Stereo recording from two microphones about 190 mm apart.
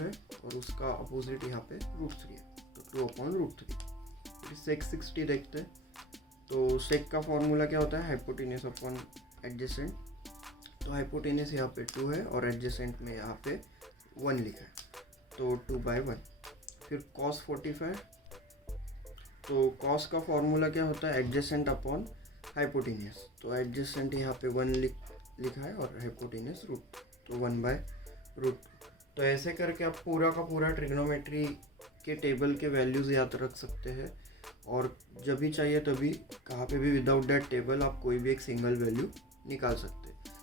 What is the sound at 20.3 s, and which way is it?
Speech, 65° left (ahead or behind).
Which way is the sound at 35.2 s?
65° left (ahead or behind).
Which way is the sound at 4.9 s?
65° left (ahead or behind).